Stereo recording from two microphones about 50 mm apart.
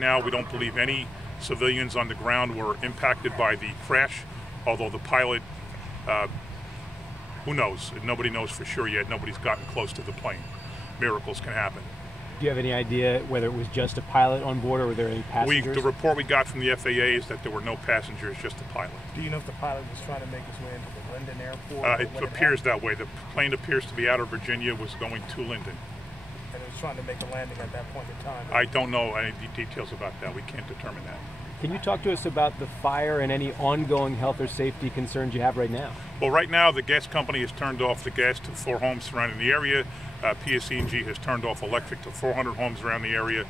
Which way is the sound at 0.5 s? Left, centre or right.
Centre.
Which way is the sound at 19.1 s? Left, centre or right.
Left.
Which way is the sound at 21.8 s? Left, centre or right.
Centre.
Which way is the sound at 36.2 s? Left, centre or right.
Centre.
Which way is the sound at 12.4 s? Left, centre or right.
Left.